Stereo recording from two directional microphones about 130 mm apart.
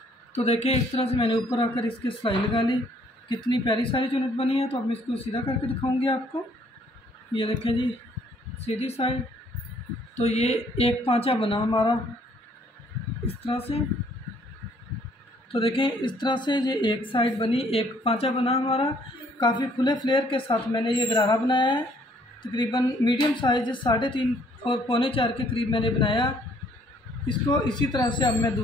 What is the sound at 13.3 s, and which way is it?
Speech, 50° left (ahead or behind).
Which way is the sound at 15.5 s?
45° left (ahead or behind).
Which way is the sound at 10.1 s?
55° left (ahead or behind).